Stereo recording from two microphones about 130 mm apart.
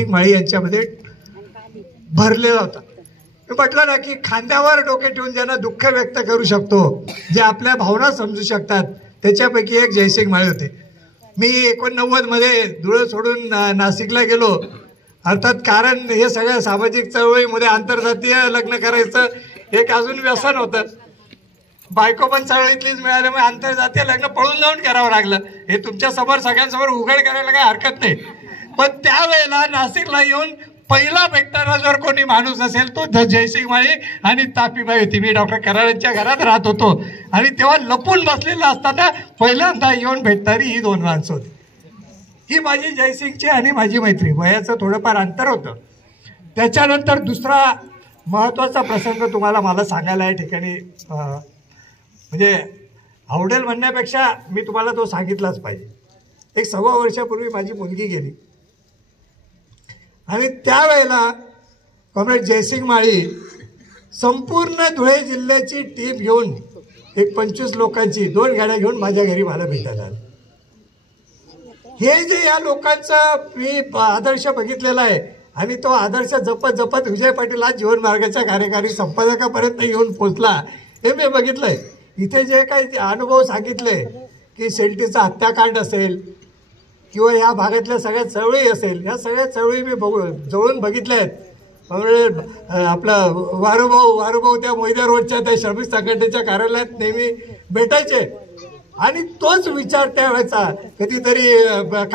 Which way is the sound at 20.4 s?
15° right (ahead or behind).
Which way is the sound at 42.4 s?
10° right (ahead or behind).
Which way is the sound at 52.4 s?
20° right (ahead or behind).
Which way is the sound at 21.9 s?
20° right (ahead or behind).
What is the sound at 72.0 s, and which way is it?
A man's voice, 35° right (ahead or behind).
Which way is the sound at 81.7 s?
35° right (ahead or behind).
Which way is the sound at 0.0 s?
25° right (ahead or behind).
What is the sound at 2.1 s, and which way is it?
A man's voice, 25° right (ahead or behind).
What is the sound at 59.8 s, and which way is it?
A man's voice, 35° right (ahead or behind).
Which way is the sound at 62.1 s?
35° right (ahead or behind).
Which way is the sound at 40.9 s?
10° right (ahead or behind).